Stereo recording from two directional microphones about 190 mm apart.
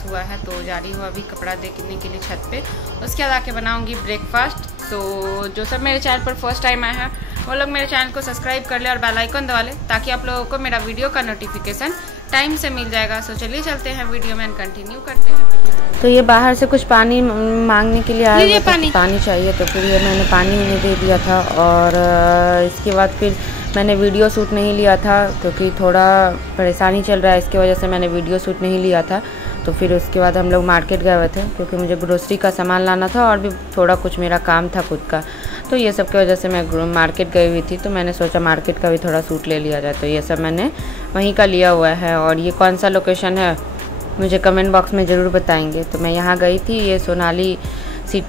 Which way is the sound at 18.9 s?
20° left (ahead or behind).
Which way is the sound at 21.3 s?
20° left (ahead or behind).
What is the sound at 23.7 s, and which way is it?
Speech, 10° left (ahead or behind).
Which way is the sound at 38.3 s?
15° left (ahead or behind).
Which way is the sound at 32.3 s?
5° left (ahead or behind).